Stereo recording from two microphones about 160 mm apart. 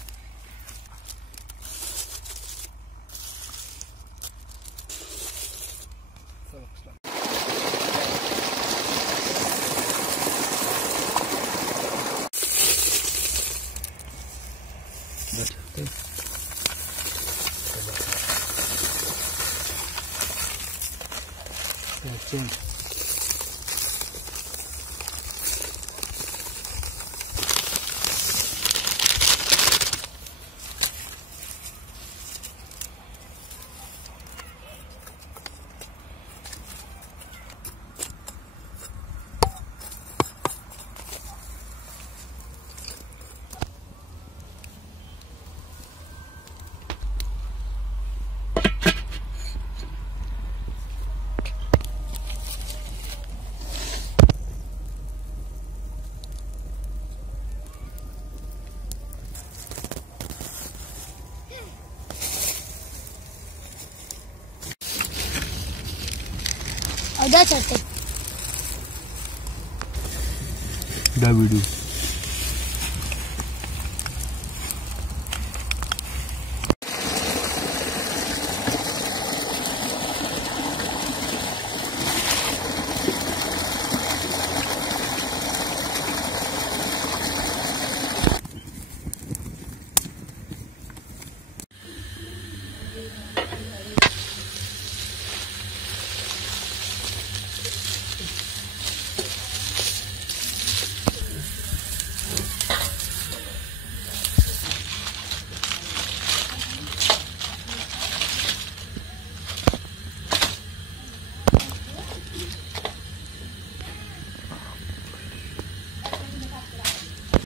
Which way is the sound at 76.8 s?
20° left (ahead or behind).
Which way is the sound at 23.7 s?
20° left (ahead or behind).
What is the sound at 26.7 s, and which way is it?
Crumpling, 20° left (ahead or behind).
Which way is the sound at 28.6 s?
Centre (ahead or behind).